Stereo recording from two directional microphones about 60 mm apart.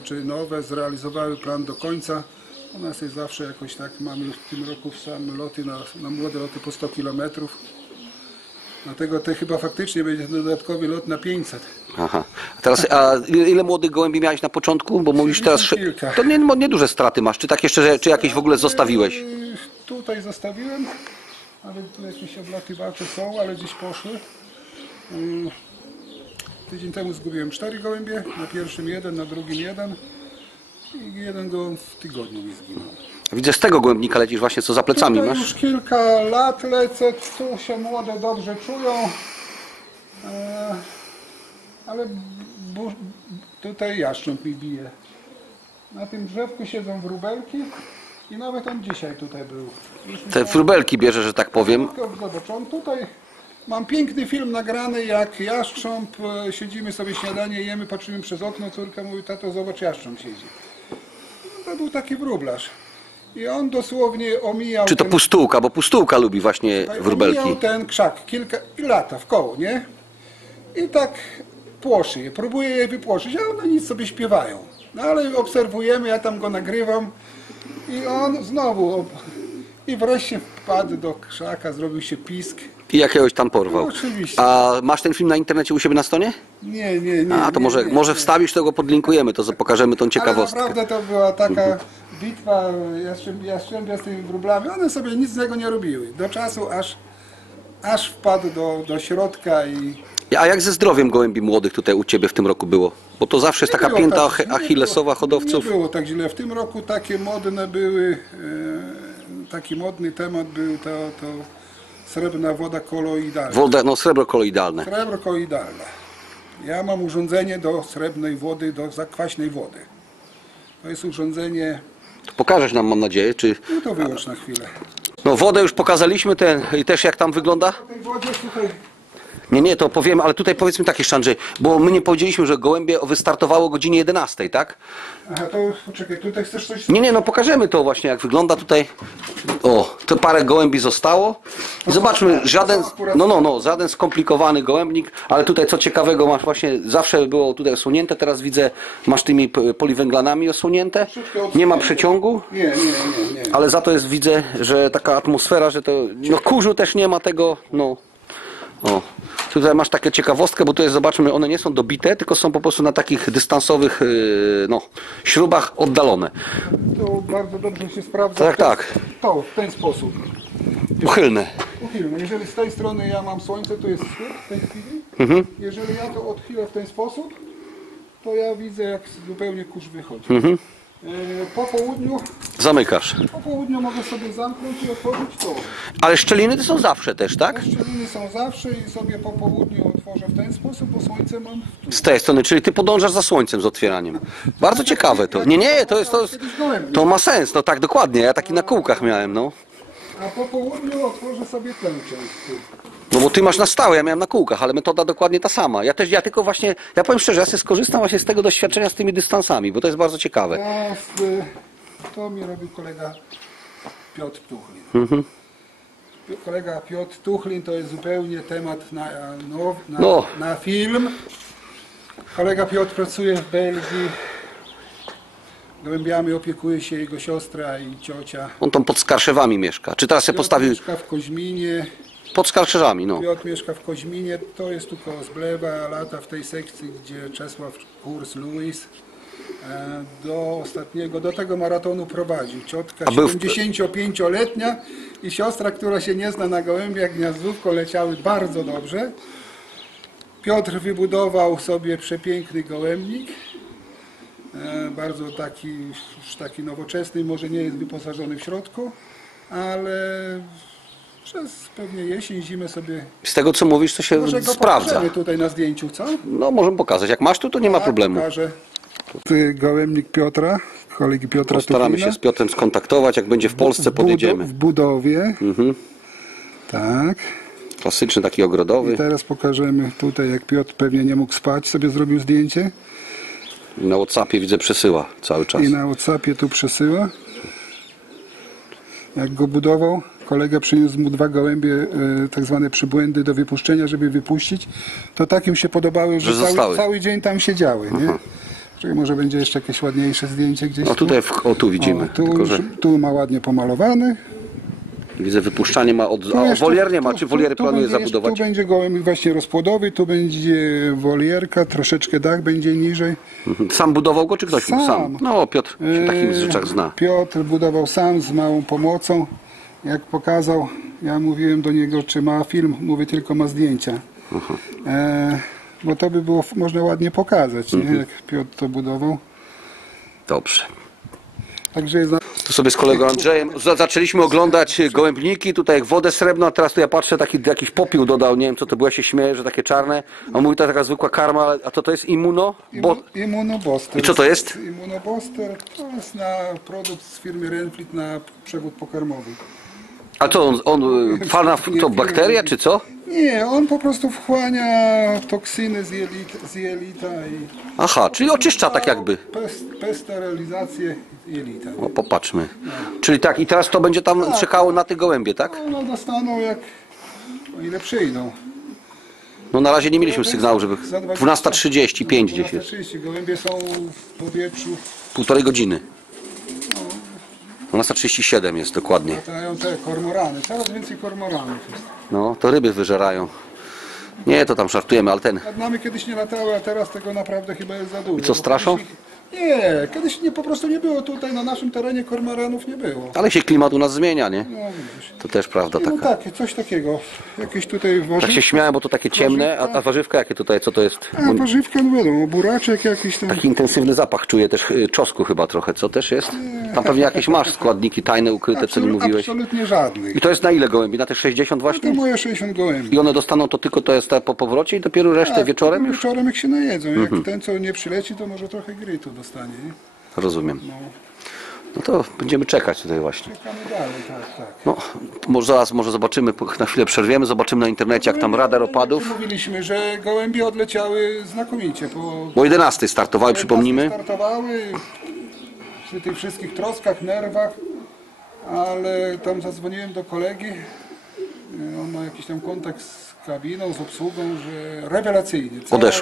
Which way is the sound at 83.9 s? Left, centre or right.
Centre.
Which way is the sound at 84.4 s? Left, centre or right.
Centre.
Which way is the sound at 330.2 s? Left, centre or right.
Right.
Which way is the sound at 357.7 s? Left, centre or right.
Centre.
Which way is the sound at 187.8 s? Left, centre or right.
Centre.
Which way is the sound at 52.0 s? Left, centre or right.
Left.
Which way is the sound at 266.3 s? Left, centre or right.
Right.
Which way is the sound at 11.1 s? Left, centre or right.
Centre.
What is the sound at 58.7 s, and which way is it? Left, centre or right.
Speech, left.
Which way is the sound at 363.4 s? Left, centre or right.
Right.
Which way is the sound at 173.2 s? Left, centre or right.
Centre.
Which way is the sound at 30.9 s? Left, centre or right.
Left.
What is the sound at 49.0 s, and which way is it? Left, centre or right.
Speech, left.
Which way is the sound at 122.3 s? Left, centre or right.
Centre.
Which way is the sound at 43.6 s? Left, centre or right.
Left.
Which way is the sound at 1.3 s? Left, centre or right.
Left.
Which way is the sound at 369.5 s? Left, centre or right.
Centre.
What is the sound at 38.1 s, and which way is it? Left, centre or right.
Speech, left.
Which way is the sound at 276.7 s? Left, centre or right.
Right.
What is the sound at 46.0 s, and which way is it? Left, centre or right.
Speech, left.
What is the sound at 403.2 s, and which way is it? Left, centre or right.
Speech, right.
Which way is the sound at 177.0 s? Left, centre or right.
Centre.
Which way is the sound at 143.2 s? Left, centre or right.
Centre.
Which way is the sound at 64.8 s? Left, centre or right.
Centre.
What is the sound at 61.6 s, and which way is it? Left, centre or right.
Speech, centre.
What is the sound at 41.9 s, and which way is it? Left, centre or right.
Speech, left.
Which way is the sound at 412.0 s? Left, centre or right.
Centre.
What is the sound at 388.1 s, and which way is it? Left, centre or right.
Speech, centre.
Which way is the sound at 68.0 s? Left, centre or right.
Left.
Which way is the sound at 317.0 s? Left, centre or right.
Right.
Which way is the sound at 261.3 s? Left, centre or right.
Centre.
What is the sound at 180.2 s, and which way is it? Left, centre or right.
Speech, centre.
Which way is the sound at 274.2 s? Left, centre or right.
Right.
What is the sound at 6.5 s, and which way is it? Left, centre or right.
Speech, centre.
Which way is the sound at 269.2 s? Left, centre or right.
Right.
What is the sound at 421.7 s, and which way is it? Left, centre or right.
Speech, centre.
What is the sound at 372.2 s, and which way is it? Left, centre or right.
A man's voice, right.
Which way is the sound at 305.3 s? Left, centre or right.
Right.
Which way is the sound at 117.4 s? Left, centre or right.
Centre.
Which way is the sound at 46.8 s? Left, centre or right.
Centre.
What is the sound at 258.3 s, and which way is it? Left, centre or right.
Mantra, centre.